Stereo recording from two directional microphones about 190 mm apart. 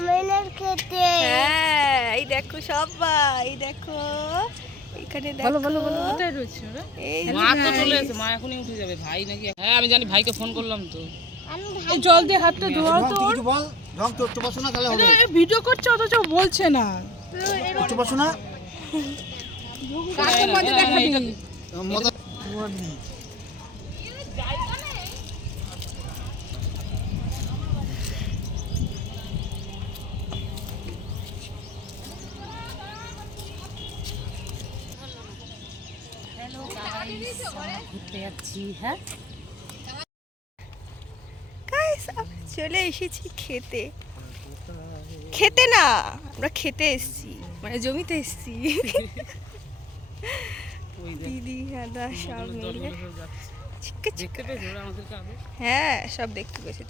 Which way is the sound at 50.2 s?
5° left (ahead or behind).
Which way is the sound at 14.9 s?
40° left (ahead or behind).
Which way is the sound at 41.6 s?
10° right (ahead or behind).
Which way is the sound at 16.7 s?
45° left (ahead or behind).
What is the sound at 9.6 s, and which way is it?
Speech, 30° right (ahead or behind).